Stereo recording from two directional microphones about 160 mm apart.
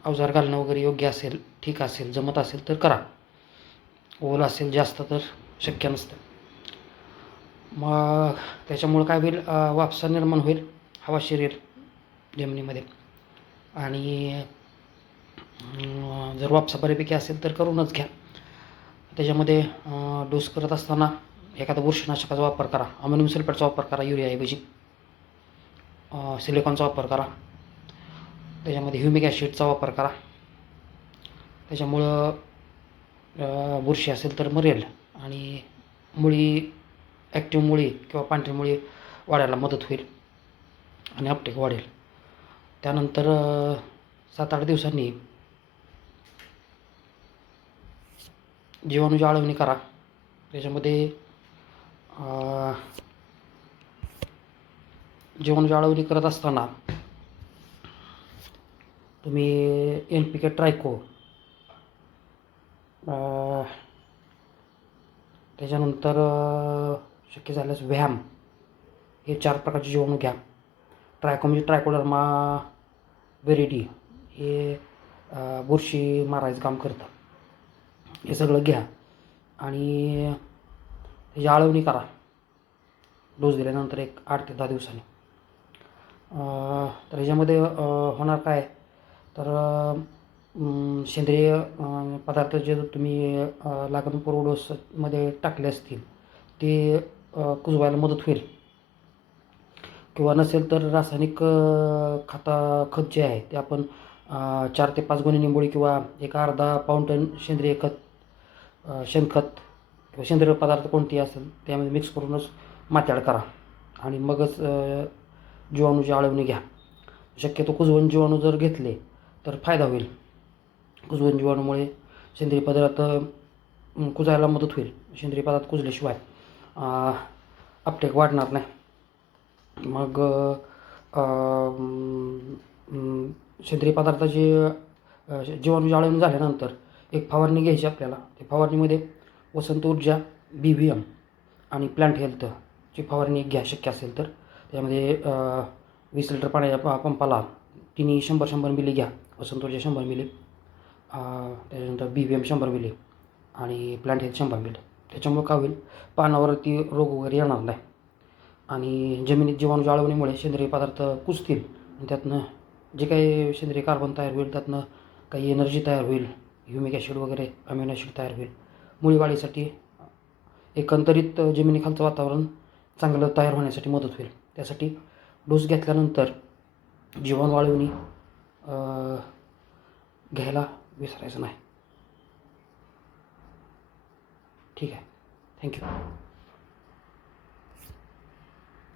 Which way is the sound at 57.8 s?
5° right (ahead or behind).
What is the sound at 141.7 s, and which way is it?
Speech, 15° right (ahead or behind).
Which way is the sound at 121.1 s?
20° right (ahead or behind).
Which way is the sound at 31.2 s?
10° right (ahead or behind).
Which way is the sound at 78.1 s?
15° right (ahead or behind).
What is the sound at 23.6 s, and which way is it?
Speech, 5° right (ahead or behind).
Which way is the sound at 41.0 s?
10° right (ahead or behind).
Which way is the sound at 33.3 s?
10° right (ahead or behind).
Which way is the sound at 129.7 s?
15° right (ahead or behind).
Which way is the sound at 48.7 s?
10° right (ahead or behind).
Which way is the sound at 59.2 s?
10° right (ahead or behind).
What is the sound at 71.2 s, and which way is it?
Speech, 15° right (ahead or behind).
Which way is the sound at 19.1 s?
10° right (ahead or behind).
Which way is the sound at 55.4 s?
10° right (ahead or behind).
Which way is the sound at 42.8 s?
10° right (ahead or behind).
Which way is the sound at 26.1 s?
10° right (ahead or behind).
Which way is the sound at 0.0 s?
10° right (ahead or behind).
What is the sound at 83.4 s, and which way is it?
Speech, 15° right (ahead or behind).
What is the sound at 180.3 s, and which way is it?
Speech, 15° right (ahead or behind).